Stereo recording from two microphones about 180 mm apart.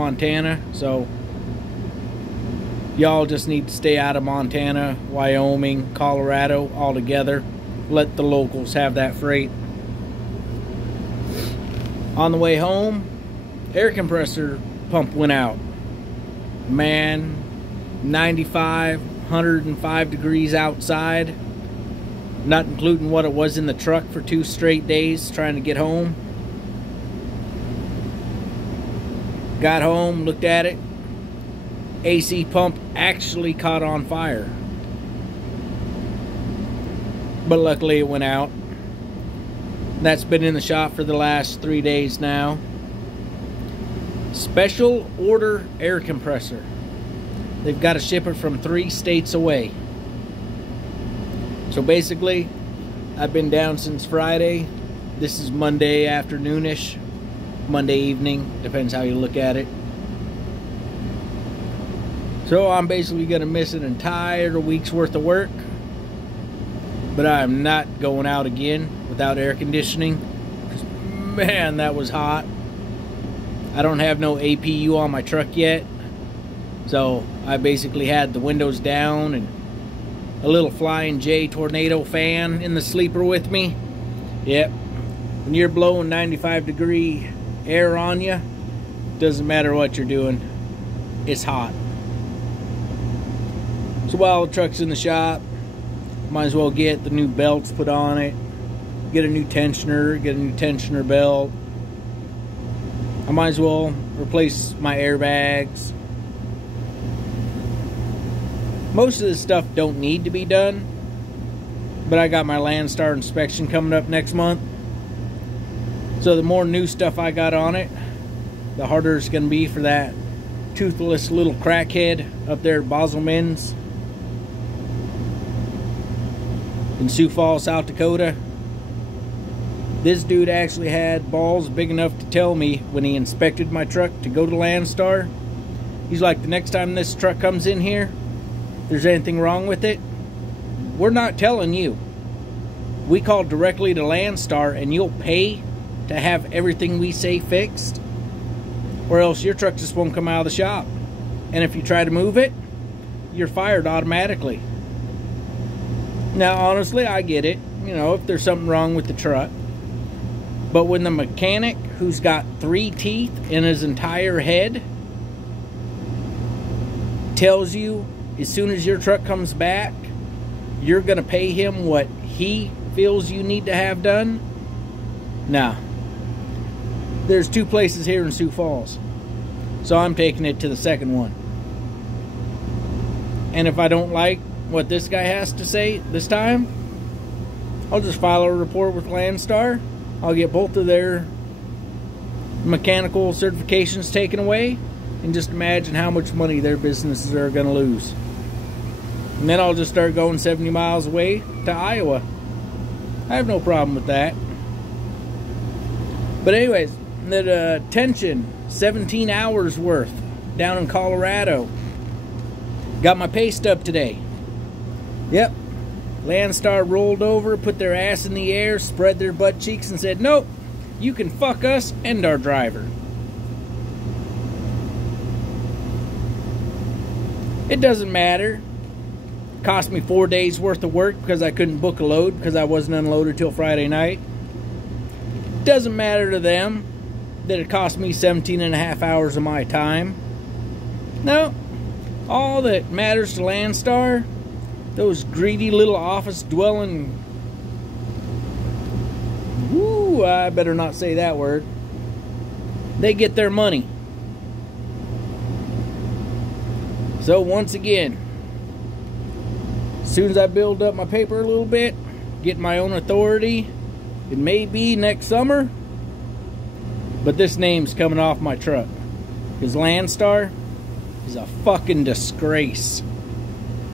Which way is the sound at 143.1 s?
5° left (ahead or behind).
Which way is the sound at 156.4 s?
10° left (ahead or behind).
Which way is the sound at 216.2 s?
10° left (ahead or behind).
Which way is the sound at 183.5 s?
5° left (ahead or behind).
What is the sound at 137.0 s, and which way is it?
Speech, 5° left (ahead or behind).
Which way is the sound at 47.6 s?
Centre (ahead or behind).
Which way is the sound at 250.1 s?
10° left (ahead or behind).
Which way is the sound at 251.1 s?
15° left (ahead or behind).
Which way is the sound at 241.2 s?
10° left (ahead or behind).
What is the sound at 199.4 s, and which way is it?
Speech, 5° left (ahead or behind).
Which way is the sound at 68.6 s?
Centre (ahead or behind).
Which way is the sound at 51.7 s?
Centre (ahead or behind).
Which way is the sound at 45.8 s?
Centre (ahead or behind).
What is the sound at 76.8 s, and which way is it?
Speech, centre (ahead or behind).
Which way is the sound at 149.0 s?
5° left (ahead or behind).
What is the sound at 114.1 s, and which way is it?
Speech, 10° left (ahead or behind).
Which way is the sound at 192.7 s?
5° left (ahead or behind).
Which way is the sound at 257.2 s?
10° left (ahead or behind).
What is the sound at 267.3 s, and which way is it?
Speech, 5° left (ahead or behind).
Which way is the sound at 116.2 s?
5° left (ahead or behind).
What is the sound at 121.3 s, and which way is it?
Speech, centre (ahead or behind).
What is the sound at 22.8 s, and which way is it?
Speech, centre (ahead or behind).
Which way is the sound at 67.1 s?
Centre (ahead or behind).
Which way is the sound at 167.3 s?
10° left (ahead or behind).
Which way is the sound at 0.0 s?
5° right (ahead or behind).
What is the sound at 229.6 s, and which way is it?
Speech, 10° left (ahead or behind).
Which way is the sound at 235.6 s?
5° left (ahead or behind).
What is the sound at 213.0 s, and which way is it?
Speech, centre (ahead or behind).